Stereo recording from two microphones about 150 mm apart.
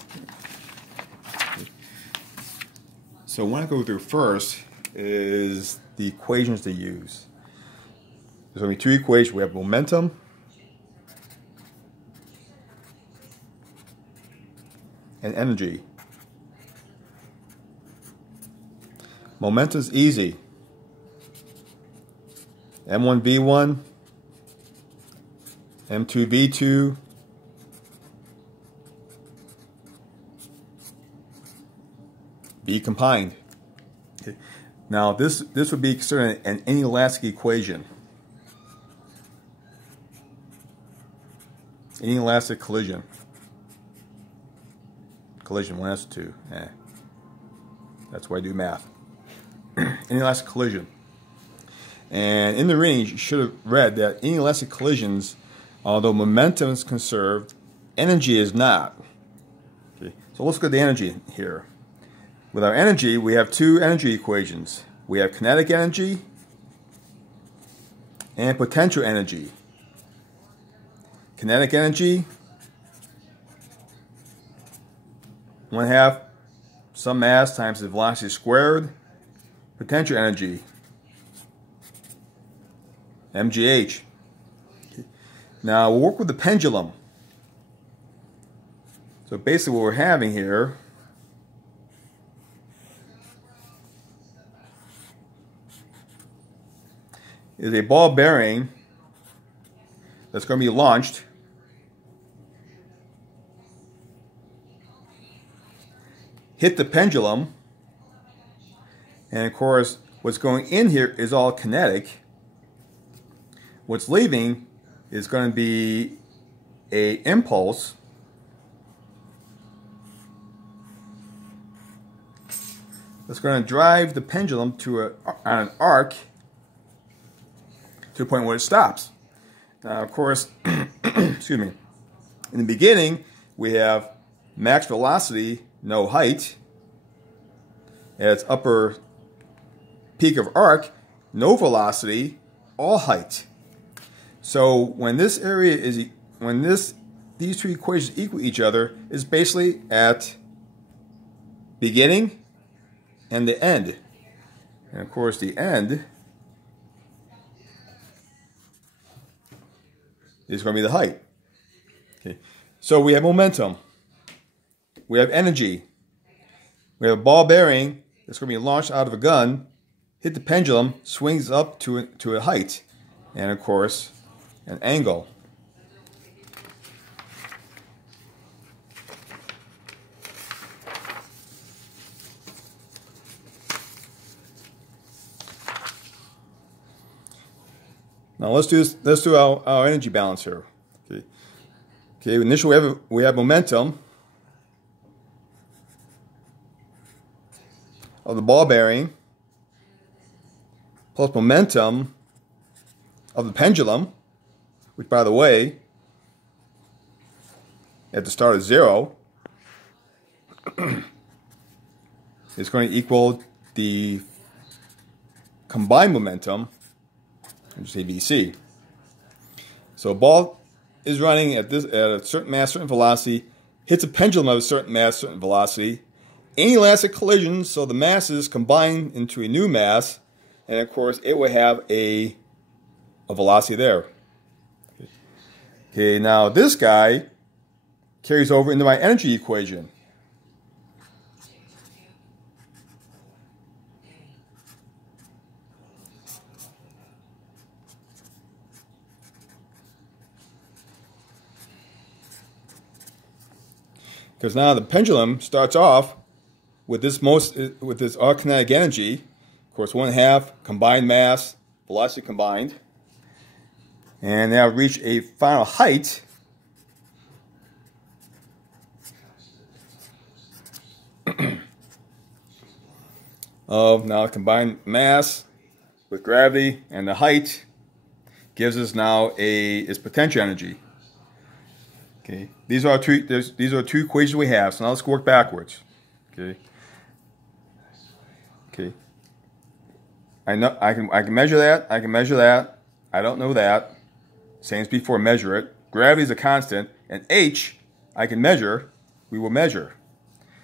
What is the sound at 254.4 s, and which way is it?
Speech, 45° right (ahead or behind).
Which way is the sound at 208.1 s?
35° right (ahead or behind).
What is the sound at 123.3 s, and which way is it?
Speech, 25° right (ahead or behind).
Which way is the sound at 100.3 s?
25° right (ahead or behind).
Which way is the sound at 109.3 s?
20° right (ahead or behind).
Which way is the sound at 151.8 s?
35° right (ahead or behind).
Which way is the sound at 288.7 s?
15° right (ahead or behind).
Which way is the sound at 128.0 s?
20° right (ahead or behind).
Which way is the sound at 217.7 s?
35° right (ahead or behind).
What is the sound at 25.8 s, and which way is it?
Speech, 35° right (ahead or behind).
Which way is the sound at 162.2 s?
35° right (ahead or behind).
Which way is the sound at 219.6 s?
40° right (ahead or behind).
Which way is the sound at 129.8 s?
20° right (ahead or behind).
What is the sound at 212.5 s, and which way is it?
Speech, 35° right (ahead or behind).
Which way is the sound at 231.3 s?
45° right (ahead or behind).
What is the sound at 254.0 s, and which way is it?
Gears, 40° right (ahead or behind).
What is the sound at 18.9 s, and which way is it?
Speech, 30° right (ahead or behind).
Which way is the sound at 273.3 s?
40° right (ahead or behind).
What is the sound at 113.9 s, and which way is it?
A man's voice, 20° right (ahead or behind).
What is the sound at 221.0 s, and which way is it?
Speech, 45° right (ahead or behind).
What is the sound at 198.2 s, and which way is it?
Speech, 30° right (ahead or behind).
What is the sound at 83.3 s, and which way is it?
Speech, 25° right (ahead or behind).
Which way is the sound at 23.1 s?
35° right (ahead or behind).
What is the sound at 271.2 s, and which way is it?
Cough, 35° right (ahead or behind).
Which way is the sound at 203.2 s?
30° right (ahead or behind).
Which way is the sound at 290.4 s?
15° right (ahead or behind).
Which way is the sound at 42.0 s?
15° right (ahead or behind).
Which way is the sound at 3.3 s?
55° right (ahead or behind).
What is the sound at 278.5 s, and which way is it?
Speech, 5° right (ahead or behind).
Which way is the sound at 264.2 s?
20° right (ahead or behind).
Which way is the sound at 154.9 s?
20° right (ahead or behind).